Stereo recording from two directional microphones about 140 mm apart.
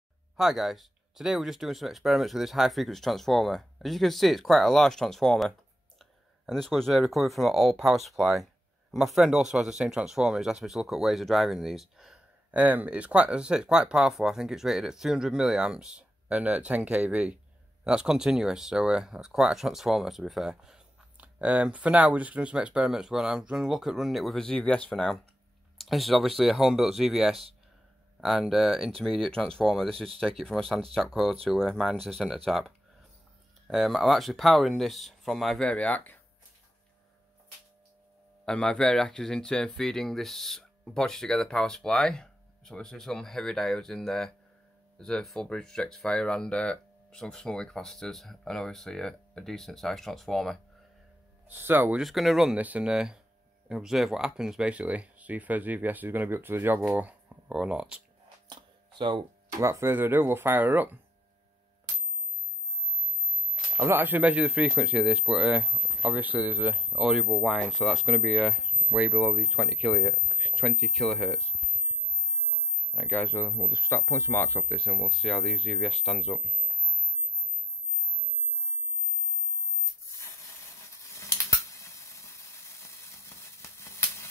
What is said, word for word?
Hi guys, today we're just doing some experiments with this high frequency transformer. As you can see, it's quite a large transformer, and this was uh, recovered from an old power supply. And my friend also has the same transformer. He's asked me to look at ways of driving these. Um, it's quite, as I said, it's quite powerful. I think it's rated at three hundred milliamps and uh, ten K V. That's continuous, so uh, that's quite a transformer, to be fair. Um, for now, we're just doing some experiments. Where I'm going to look at running it with a Z V S for now. This is obviously a home-built Z V S and uh, intermediate transformer. This is to take it from a center tap coil to a minus a center tap. Um, I'm actually powering this from my Variac, and my Variac is in turn feeding this bodged together power supply. So there's some heavy diodes in there. There's a full bridge rectifier and uh, some smoothing capacitors, and obviously a, a decent sized transformer. So we're just going to run this and uh, observe what happens, basically. See if a Z V S is going to be up to the job or, or not. So without further ado, we'll fire her up. I've not actually measured the frequency of this, but uh, obviously there's an audible whine, so that's going to be uh, way below the twenty kilohertz. Right guys, we'll, we'll just start pulling some marks off this and we'll see how the Z V S stands up.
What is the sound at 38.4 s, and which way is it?
Speech, 5° left (ahead or behind).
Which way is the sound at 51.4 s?
15° right (ahead or behind).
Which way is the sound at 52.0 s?
Centre (ahead or behind).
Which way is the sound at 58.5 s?
35° right (ahead or behind).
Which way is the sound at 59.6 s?
20° right (ahead or behind).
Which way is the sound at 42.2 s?
5° left (ahead or behind).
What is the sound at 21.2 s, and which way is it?
Speech, 10° right (ahead or behind).